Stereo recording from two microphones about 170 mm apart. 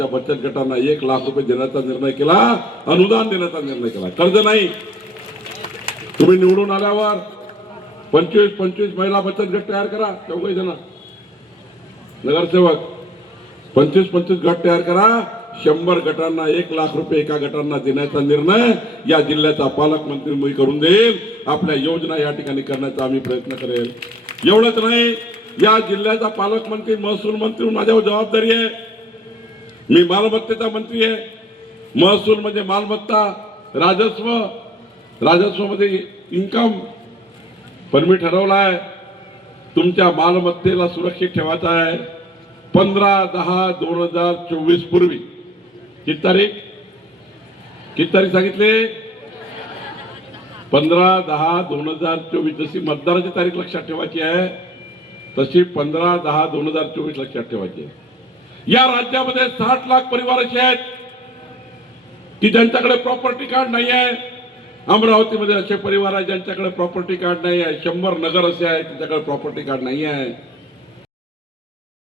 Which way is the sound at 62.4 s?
35° left (ahead or behind).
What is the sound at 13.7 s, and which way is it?
A man's voice, 25° left (ahead or behind).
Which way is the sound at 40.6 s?
30° left (ahead or behind).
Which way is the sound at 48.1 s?
40° left (ahead or behind).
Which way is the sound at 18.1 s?
35° left (ahead or behind).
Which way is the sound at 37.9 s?
35° left (ahead or behind).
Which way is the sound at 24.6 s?
30° left (ahead or behind).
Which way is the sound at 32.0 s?
35° left (ahead or behind).